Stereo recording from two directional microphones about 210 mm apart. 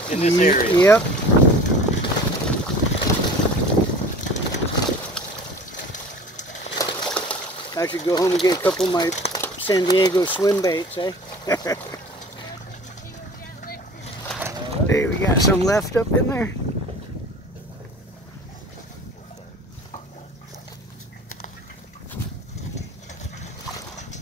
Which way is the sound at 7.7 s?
15° left (ahead or behind).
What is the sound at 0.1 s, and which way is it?
Speech, 35° left (ahead or behind).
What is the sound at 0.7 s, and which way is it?
Speech, 10° left (ahead or behind).